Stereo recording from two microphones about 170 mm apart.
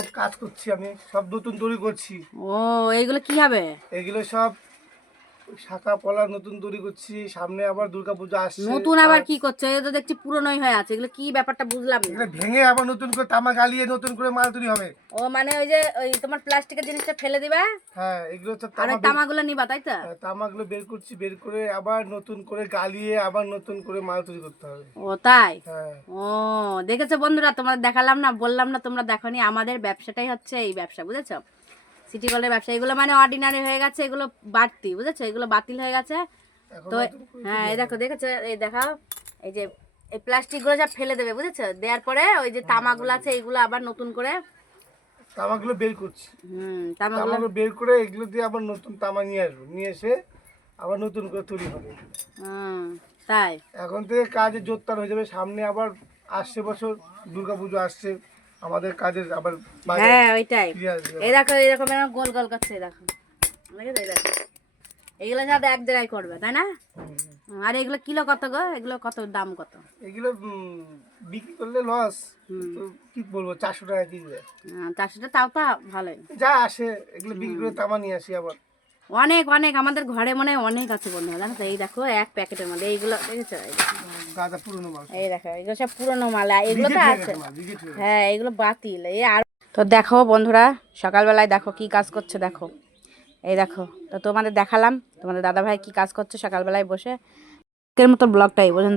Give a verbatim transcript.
কাজ করছি আমি, সব নতুন তৈরি করছি। ও এইগুলো কি হবে? এগুলো সব শাখা পলা নতুন তৈরি করছি, সামনে আবার দুর্গাপূজা আসছে। নতুন আবার কি করছে? এই তো দেখছি পুরনোই হয়ে আছে, এগুলো কি ব্যাপারটা বুঝলাম না। ভেঙে আবার নতুন করে তামা গালিয়ে নতুন করে মাল তৈরি হবে। ও মানে ওই যে ওই তোমার প্লাস্টিকের জিনিসটা ফেলে দিবা? হ্যাঁ, এগুলো তো তামা, তামাগুলো নিবা তাই তো? তামাগুলো বের করছি, বের করে আবার নতুন করে গালিয়ে আবার নতুন করে মাল তৈরি করতে হবে। ও তাই? হ্যাঁ। ও দেখেছো বন্ধুরা, তোমরা দেখালাম না, বললাম না তোমরা দেখোনি, আমাদের ব্যবসাটাই হচ্ছে এই ব্যবসা, বুঝেছো? সিটি গোল্ডের ব্যবসা। এগুলো মানে অর্ডিনারি হয়ে গেছে, এগুলো বাড়তি, বুঝেছো? এগুলো বাতিল হয়ে গেছে তো। হ্যাঁ এই দেখো, দেখেছো? এই দেখাও, এই যে এই প্লাস্টিকগুলো সব ফেলে দেবে, বুঝেছো? দেওয়ার পরে ওই যে তামাগুলো আছে এইগুলো আবার নতুন করে তামাগুলো বের করছি। হুম, তামাগুলো বের করে এগুলো দিয়ে আবার নতুন তামা নিয়ে আসবো, নিয়ে এসে আবার নতুন করে তৈরি হবে। হুম তাই এখন থেকে কাজে জোরদার হয়ে যাবে। সামনে আবার আসছে বছর দুর্গাপুজো আসছে, আমাদের কাজের আবার। হ্যাঁ ওইটাই। এই দেখো এরকম এরকম গোল গোল করছে, দেখো দেখো এগুলো সাথে এক জায়গায় করবে তাই না? আর এগুলো কিলো কত গো? এগুলো কত দাম কত? এগুলো বিক্রি করলে লস, কি বলবো, চারশো টাকা কেজি। চারশো টাকা তাও তা ভালোই যা আসে, এগুলো বিক্রি করে তামা নিয়ে আসি আবার। অনেক অনেক আমাদের ঘরে মনে হয় অনেক আছে বন্ধু, জানো তো? এই দেখো এক প্যাকেটের মধ্যে এইগুলো, দেখেছো? গাদা পুরনো মাল। এই দেখো এগুলো সব পুরনো মাল, এগুলো তো আছে। হ্যাঁ এগুলো বাতিল। এই আর তো দেখো বন্ধুরা, সকালবেলায় দেখো কি কাজ করছে, দেখো এই দেখো। তো তোমাদের দেখালাম তোমাদের দাদা ভাই কি কাজ করছে সকালবেলায় বসে। এর মতো ব্লগটা এই পর্যন্ত।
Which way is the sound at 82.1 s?
10° left (ahead or behind).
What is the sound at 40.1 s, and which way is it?
Speech, 15° left (ahead or behind).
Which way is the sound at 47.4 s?
5° left (ahead or behind).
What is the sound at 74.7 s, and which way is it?
Speech, 20° left (ahead or behind).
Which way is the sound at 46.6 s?
20° left (ahead or behind).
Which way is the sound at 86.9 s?
10° left (ahead or behind).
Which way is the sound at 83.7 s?
10° right (ahead or behind).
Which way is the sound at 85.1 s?
20° left (ahead or behind).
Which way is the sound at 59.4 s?
10° left (ahead or behind).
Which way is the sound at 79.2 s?
25° left (ahead or behind).